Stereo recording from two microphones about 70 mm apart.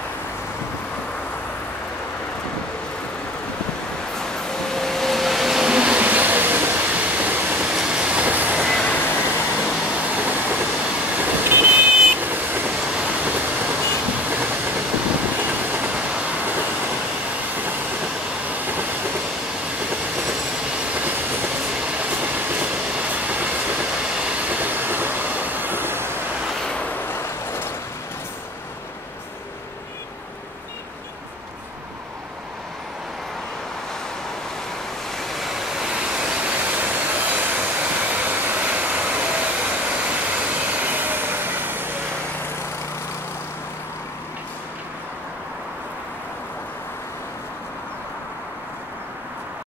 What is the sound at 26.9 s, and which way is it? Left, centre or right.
Vehicle, left.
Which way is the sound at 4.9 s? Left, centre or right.
Centre.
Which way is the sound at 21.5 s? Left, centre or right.
Centre.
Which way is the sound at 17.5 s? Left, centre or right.
Right.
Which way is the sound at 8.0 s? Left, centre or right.
Centre.